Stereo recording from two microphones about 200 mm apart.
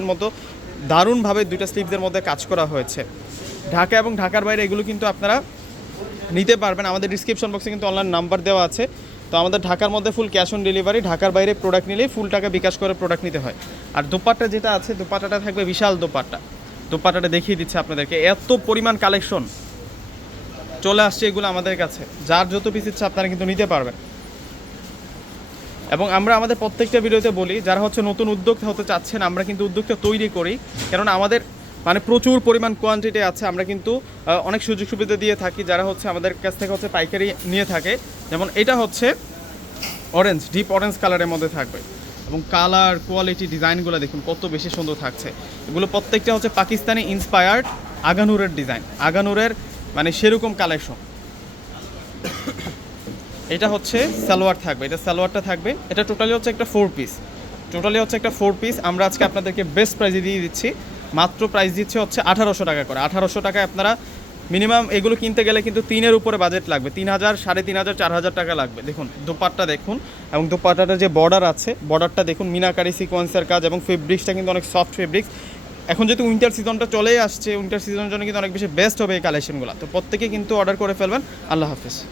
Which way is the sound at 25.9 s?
5° right (ahead or behind).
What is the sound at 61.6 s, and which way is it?
Speech, centre (ahead or behind).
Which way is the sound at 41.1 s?
5° left (ahead or behind).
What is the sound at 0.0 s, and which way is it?
Speech, centre (ahead or behind).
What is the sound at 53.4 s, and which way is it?
Speech, centre (ahead or behind).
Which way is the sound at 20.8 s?
Centre (ahead or behind).